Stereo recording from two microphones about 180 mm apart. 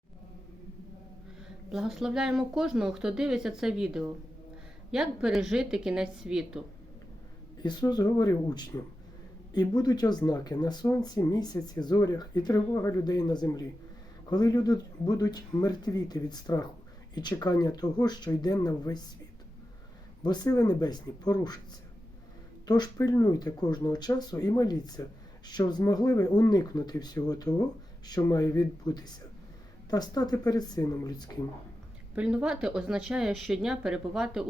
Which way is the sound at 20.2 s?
20° left (ahead or behind).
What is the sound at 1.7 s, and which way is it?
A woman's voice, centre (ahead or behind).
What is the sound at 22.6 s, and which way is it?
Speech, 20° left (ahead or behind).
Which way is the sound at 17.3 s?
20° left (ahead or behind).